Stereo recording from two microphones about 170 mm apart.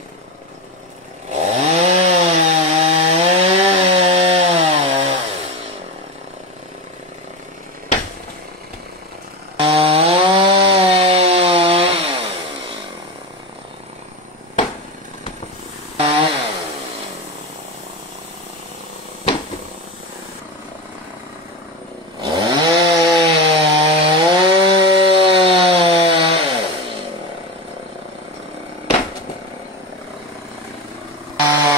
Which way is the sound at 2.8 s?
35° right (ahead or behind).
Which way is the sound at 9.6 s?
35° right (ahead or behind).